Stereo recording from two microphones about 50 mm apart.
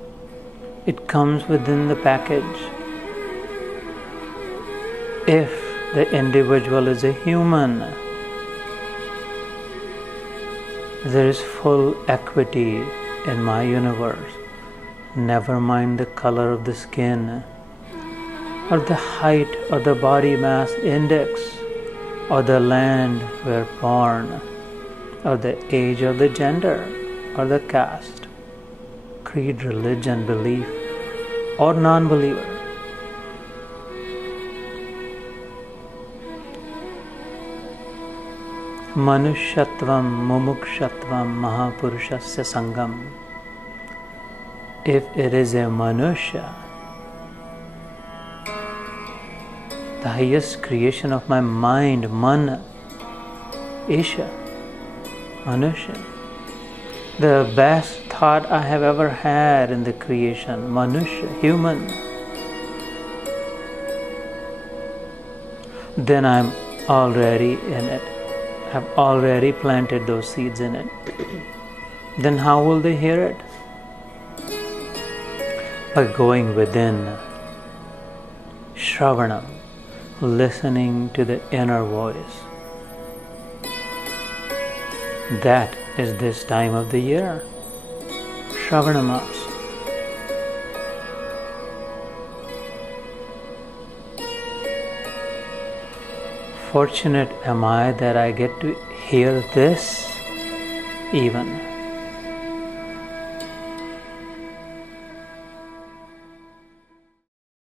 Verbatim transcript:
It comes within the package. If the individual is a human, there is full equity in my universe. Never mind the color of the skin, or the height or the body mass index, or the land where born, or the age or the gender, or the caste, creed, religion, belief, or non-believer. Manushyatvam mumukshvatvam mahapurushasya sangam. If it is a Manushya, the highest creation of my mind, Man, Isha, Manushya, the best thought I have ever had in the creation, Manushya, human, then I'm already in it. I've already planted those seeds in it. Then how will they hear it? By going within, Shravanam, listening to the inner voice. That is this time of the year, Shravana Mas. Fortunate am I that I get to hear this even.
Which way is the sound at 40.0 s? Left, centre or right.
Left.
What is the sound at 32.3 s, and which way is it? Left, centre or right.
Music, left.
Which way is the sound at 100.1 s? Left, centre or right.
Left.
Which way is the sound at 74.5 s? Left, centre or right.
Left.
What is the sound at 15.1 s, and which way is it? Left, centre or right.
Music, centre.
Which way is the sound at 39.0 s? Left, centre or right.
Centre.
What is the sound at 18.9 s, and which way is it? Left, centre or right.
Music, centre.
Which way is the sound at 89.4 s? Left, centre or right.
Left.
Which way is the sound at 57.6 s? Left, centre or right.
Centre.